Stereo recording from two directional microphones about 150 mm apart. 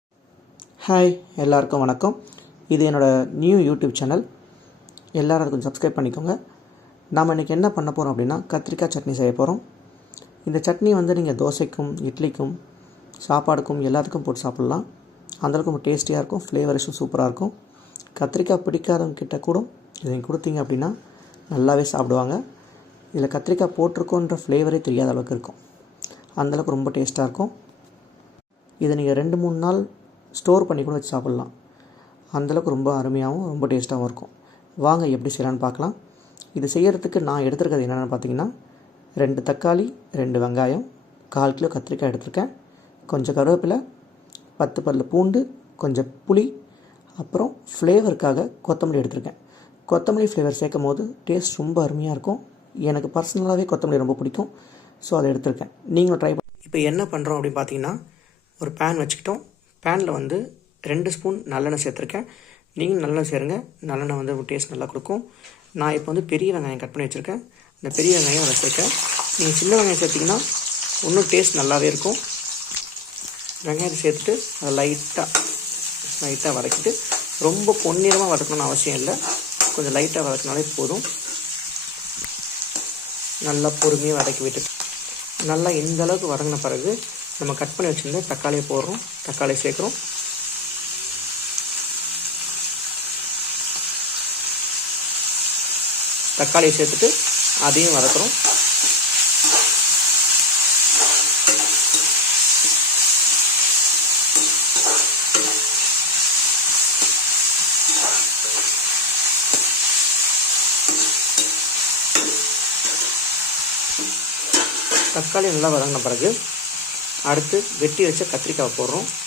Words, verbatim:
Hi, எல்லாருக்கும் வணக்கம். இது என்னோடய நியூ யூடியூப் சேனல். எல்லோரும் அதை கொஞ்சம் சப்ஸ்கிரைப் பண்ணிக்கோங்க. நாம் இன்றைக்கி என்ன பண்ண போகிறோம் அப்படின்னா கத்திரிக்காய் சட்னி செய்ய போகிறோம். இந்த சட்னி வந்து நீங்கள் தோசைக்கும் இட்லிக்கும் சாப்பாடுக்கும் எல்லாத்துக்கும் போட்டு சாப்பிட்லாம். அந்தளவுக்கு ரொம்ப டேஸ்டியாக இருக்கும், ஃப்ளேவர்ஸும் சூப்பராக இருக்கும். கத்திரிக்காய் பிடிக்காதவங்க கிட்ட கூட இதை கொடுத்தீங்க அப்படின்னா நல்லாவே சாப்பிடுவாங்க. இதில் கத்திரிக்காய் போட்டிருக்கோன்ற ஃப்ளேவரே தெரியாத அளவுக்கு இருக்கும். அந்தளவுக்கு ரொம்ப டேஸ்ட்டாக இருக்கும். இதை நீங்கள் ரெண்டு மூணு நாள் ஸ்டோர் பண்ணி கூட வச்சு சாப்பிட்லாம். அந்தளவுக்கு ரொம்ப அருமையாகவும் ரொம்ப டேஸ்ட்டாகவும் இருக்கும். வாங்க எப்படி செய்யலான்னு பார்க்கலாம். இது செய்கிறதுக்கு நான் எடுத்துருக்கிறது என்னென்னு பார்த்தீங்கன்னா, ரெண்டு தக்காளி, ரெண்டு வெங்காயம், கால் கிலோ கத்திரிக்காய் எடுத்திருக்கேன், கொஞ்சம் கருவேப்பிலை, பத்து பல் பூண்டு, கொஞ்சம் புளி, அப்புறம் ஃப்ளேவருக்காக கொத்தமல்லி எடுத்திருக்கேன். கொத்தமல்லி ஃப்ளேவர் சேர்க்கும் போது டேஸ்ட் ரொம்ப அருமையாக இருக்கும். எனக்கு பர்சனலாகவே கொத்தமல்லி ரொம்ப பிடிக்கும். ஸோ அதை எடுத்திருக்கேன். நீங்களும் ட்ரை பண்ணி. இப்போ என்ன பண்ணுறோம் அப்படின்னு பார்த்தீங்கன்னா, ஒரு பேன் வச்சுக்கிட்டோம். பேனில் வந்து ரெண்டு ஸ்பூன் நல்லெண்ணெய் சேர்த்துருக்கேன். நீங்கள் நல்லெண்ணெய் சேருங்க. நல்லெண்ணெய் வந்து டேஸ்ட் நல்லா கொடுக்கும். நான் இப்போ வந்து பெரிய வெங்காயம் கட் பண்ணி வச்சுருக்கேன். இந்த பெரிய வெங்காயம் அதை சேர்க்க. நீங்கள் சின்ன வெங்காயம் சேர்த்திங்கன்னா இன்னும் டேஸ்ட் நல்லாவே இருக்கும். வெங்காயத்தை சேர்த்துட்டு அதை லைட்டாக லைட்டாக வதக்கிட்டு, ரொம்ப பொன்னிறமாக வதக்கணும்னு அவசியம் இல்லை. கொஞ்சம் லைட்டாக வதக்கினாலே போதும். நல்லா பொறுமையாக வதக்கி விட்டு நல்லா இந்த அளவுக்கு வதங்கின பிறகு நம்ம கட் பண்ணி வச்சுருந்த தக்காளியை போடுறோம். தக்காளி சேர்க்குறோம். தக்காளியை சேர்த்துட்டு அதையும் வதக்குறோம். தக்காளி நல்லா வதங்கின பிறகு அடுத்து வெட்டி வச்ச கத்திரிக்காய் போடுறோம்.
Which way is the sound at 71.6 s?
10° right (ahead or behind).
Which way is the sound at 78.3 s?
Centre (ahead or behind).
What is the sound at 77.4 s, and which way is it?
Stir, 5° left (ahead or behind).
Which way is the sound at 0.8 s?
30° left (ahead or behind).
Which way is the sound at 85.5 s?
5° right (ahead or behind).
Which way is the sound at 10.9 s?
25° left (ahead or behind).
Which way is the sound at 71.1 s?
5° right (ahead or behind).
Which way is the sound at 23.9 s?
20° left (ahead or behind).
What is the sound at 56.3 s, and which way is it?
Speech, centre (ahead or behind).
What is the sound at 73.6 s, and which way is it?
Speech, 5° right (ahead or behind).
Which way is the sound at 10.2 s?
25° left (ahead or behind).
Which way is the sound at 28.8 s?
30° left (ahead or behind).